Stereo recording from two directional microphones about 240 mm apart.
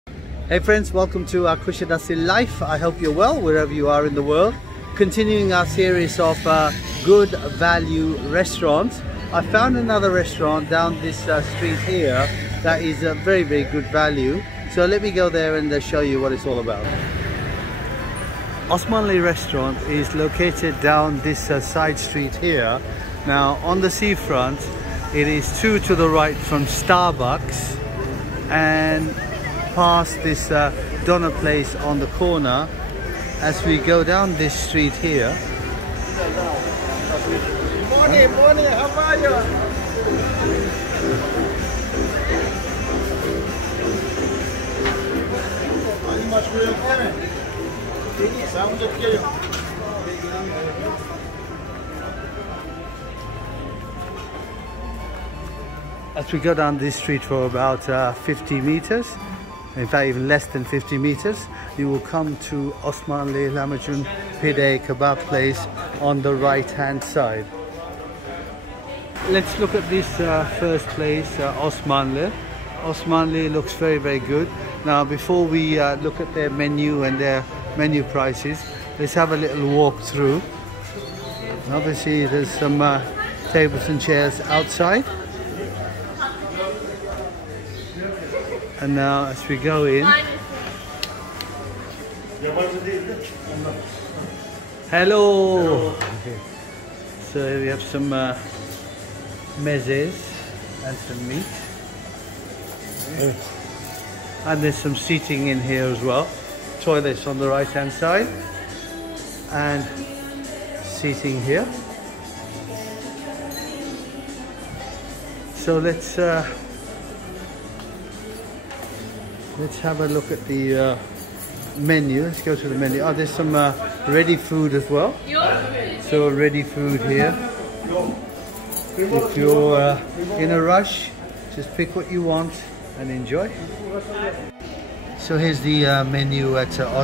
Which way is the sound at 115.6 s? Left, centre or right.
Centre.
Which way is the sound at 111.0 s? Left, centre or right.
Centre.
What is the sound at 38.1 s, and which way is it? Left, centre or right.
Speech, right.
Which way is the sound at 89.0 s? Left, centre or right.
Centre.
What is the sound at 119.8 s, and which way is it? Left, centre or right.
Speech, centre.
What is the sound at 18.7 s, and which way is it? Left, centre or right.
Speech, centre.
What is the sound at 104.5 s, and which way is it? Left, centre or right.
Speech, centre.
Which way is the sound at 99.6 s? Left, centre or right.
Centre.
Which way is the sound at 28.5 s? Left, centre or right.
Centre.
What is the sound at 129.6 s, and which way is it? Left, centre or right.
Speech, centre.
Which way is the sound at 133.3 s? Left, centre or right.
Centre.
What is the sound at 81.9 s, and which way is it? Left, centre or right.
Speech, centre.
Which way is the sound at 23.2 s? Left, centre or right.
Centre.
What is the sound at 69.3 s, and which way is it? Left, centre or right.
Speech, centre.